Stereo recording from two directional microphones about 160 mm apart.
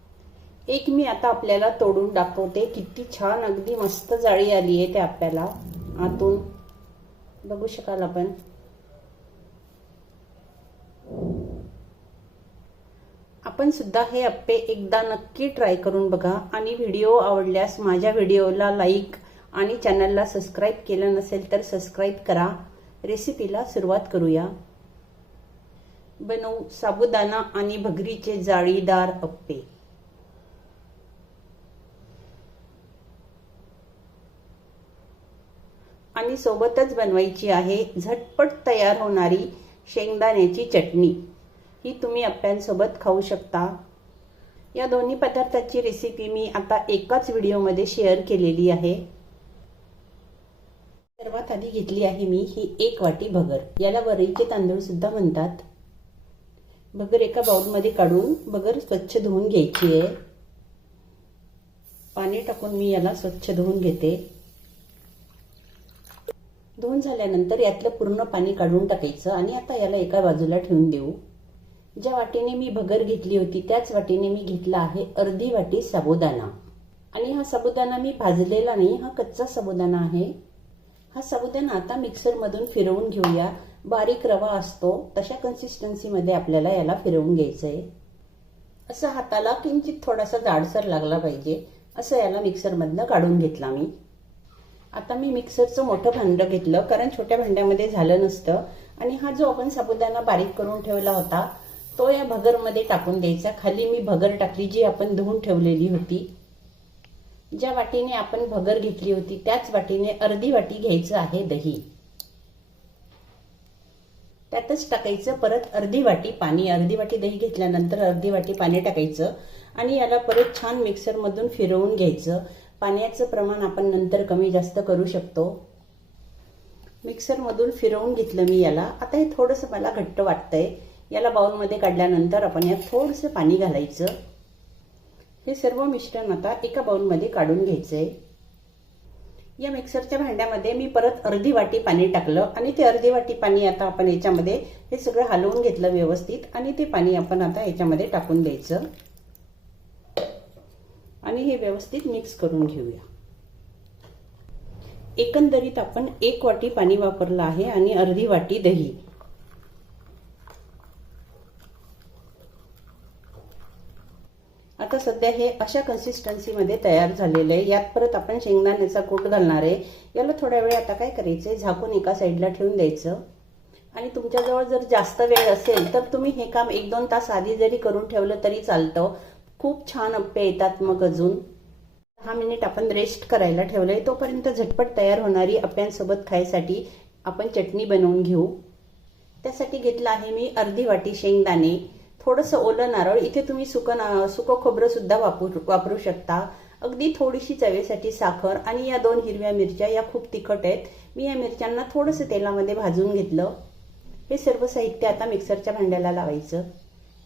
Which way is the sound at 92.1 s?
25° right (ahead or behind).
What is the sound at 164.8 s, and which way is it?
Dishes, 25° right (ahead or behind).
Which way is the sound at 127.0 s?
25° right (ahead or behind).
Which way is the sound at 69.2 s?
30° right (ahead or behind).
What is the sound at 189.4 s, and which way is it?
A woman's voice, 15° right (ahead or behind).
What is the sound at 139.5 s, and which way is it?
A woman's voice, 20° right (ahead or behind).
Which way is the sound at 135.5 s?
25° right (ahead or behind).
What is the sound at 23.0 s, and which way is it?
A woman's voice, 15° right (ahead or behind).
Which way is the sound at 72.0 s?
30° right (ahead or behind).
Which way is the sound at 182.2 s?
15° right (ahead or behind).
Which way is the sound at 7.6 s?
25° right (ahead or behind).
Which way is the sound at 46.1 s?
15° right (ahead or behind).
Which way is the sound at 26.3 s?
15° right (ahead or behind).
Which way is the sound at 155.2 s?
40° right (ahead or behind).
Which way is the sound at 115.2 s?
25° right (ahead or behind).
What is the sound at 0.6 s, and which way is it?
Speech, 20° right (ahead or behind).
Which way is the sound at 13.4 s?
15° right (ahead or behind).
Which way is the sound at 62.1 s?
40° right (ahead or behind).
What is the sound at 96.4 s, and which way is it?
A woman's voice, 40° right (ahead or behind).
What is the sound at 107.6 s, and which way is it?
A woman's voice, 25° right (ahead or behind).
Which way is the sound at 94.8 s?
25° right (ahead or behind).